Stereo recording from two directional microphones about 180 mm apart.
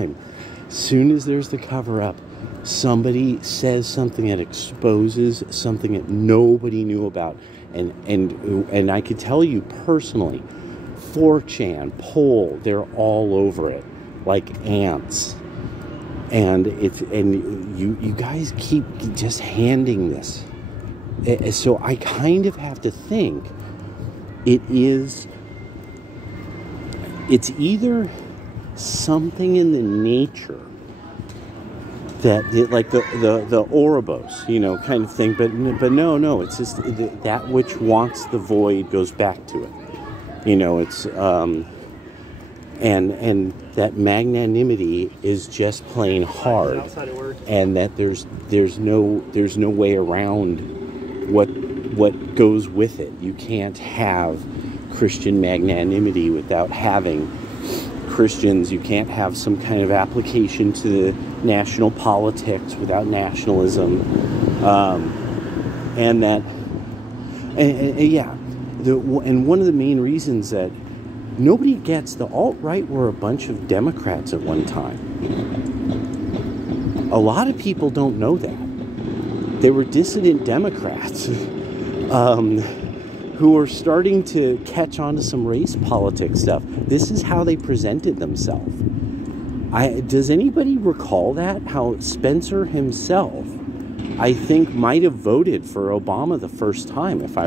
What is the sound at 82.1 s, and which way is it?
Speech, 20° right (ahead or behind).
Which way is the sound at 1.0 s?
25° right (ahead or behind).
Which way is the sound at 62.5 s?
25° right (ahead or behind).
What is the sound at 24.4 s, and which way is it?
Speech, 15° right (ahead or behind).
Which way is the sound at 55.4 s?
25° right (ahead or behind).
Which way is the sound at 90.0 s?
15° right (ahead or behind).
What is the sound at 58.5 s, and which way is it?
Speech, 25° right (ahead or behind).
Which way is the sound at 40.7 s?
20° right (ahead or behind).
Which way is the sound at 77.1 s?
15° right (ahead or behind).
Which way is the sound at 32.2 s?
15° right (ahead or behind).